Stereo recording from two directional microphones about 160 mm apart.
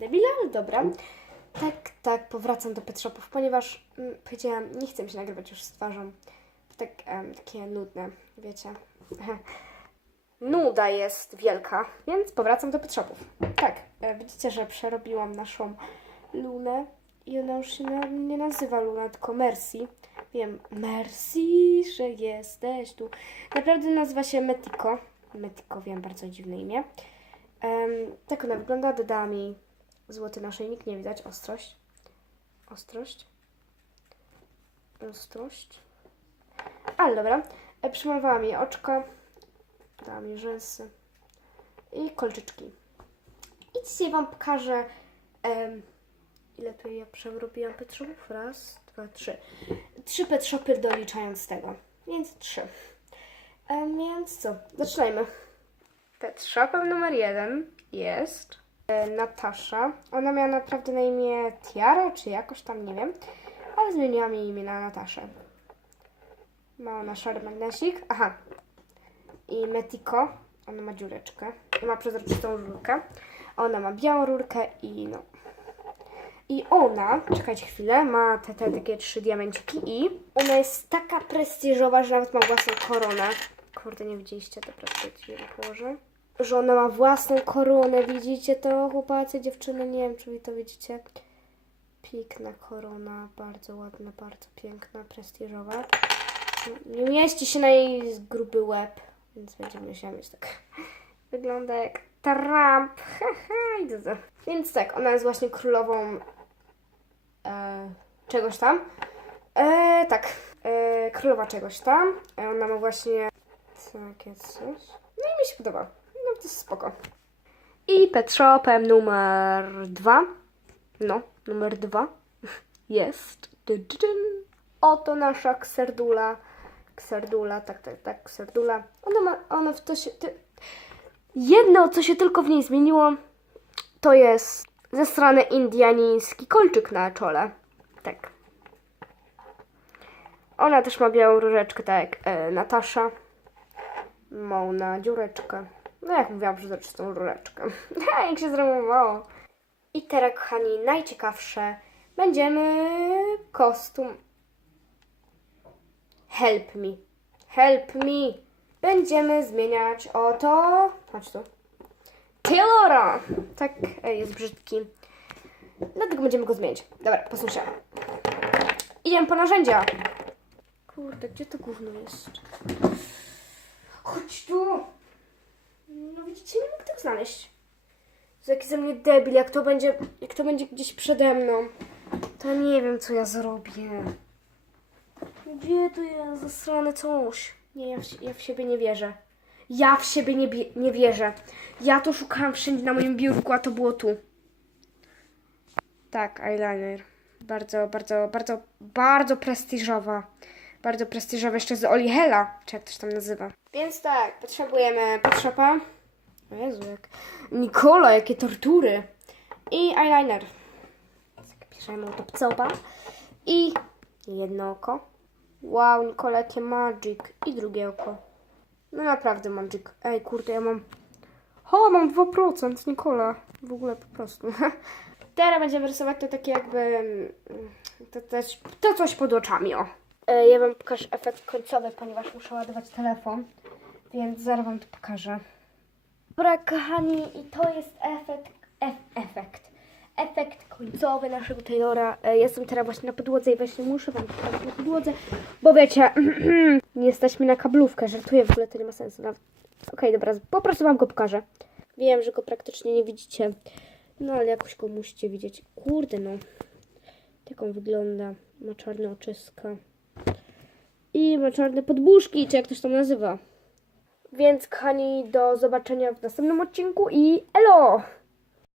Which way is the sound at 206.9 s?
20° right (ahead or behind).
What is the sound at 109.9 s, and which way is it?
Speech, 20° right (ahead or behind).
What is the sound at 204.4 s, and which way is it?
Speech, 55° right (ahead or behind).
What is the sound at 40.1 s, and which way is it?
Speech, 25° right (ahead or behind).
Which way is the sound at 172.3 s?
35° right (ahead or behind).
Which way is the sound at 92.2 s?
30° right (ahead or behind).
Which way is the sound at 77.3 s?
45° right (ahead or behind).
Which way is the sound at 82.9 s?
15° right (ahead or behind).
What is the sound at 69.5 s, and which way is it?
Speech, 30° right (ahead or behind).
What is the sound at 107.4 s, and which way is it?
Speech, 20° right (ahead or behind).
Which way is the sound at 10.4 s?
10° right (ahead or behind).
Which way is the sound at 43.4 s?
25° right (ahead or behind).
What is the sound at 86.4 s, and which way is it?
A woman's voice, 20° right (ahead or behind).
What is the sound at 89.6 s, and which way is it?
Speech, 25° right (ahead or behind).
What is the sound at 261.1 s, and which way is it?
Speech, 10° left (ahead or behind).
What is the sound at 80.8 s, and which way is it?
A woman's voice, 30° right (ahead or behind).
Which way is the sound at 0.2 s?
30° right (ahead or behind).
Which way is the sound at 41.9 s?
25° right (ahead or behind).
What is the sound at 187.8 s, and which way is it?
A woman's voice, 25° right (ahead or behind).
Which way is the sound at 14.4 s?
45° right (ahead or behind).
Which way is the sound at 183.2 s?
45° left (ahead or behind).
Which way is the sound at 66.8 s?
25° right (ahead or behind).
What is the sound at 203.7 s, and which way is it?
Speech, 20° right (ahead or behind).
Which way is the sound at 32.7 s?
35° right (ahead or behind).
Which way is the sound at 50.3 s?
45° right (ahead or behind).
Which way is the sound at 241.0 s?
5° right (ahead or behind).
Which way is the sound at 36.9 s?
20° right (ahead or behind).